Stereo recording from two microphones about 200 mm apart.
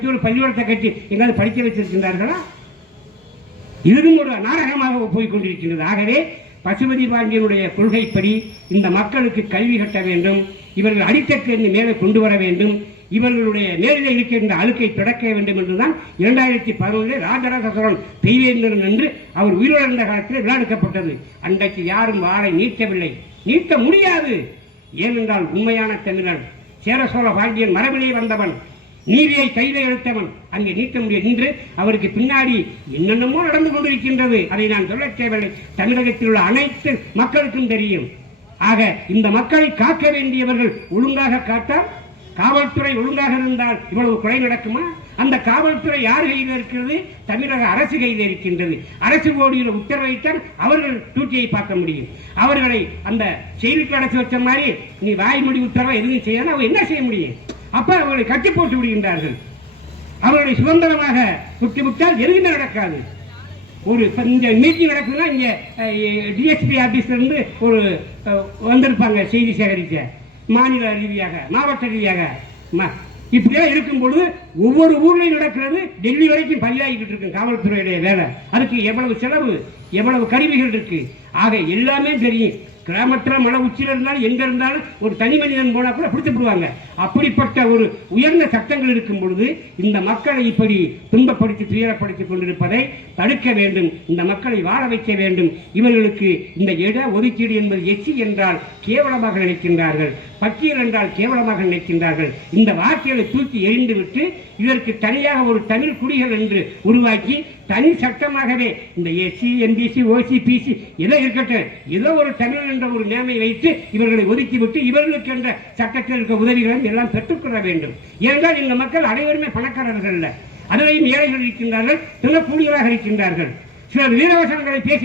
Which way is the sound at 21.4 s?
55° right (ahead or behind).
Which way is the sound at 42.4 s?
55° right (ahead or behind).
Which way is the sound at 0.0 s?
55° right (ahead or behind).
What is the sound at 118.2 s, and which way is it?
A man's voice, 55° right (ahead or behind).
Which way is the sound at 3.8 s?
55° right (ahead or behind).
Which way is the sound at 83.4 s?
55° right (ahead or behind).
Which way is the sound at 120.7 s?
55° right (ahead or behind).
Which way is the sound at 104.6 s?
55° right (ahead or behind).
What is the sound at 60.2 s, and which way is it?
A man's voice, 55° right (ahead or behind).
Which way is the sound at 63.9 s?
55° right (ahead or behind).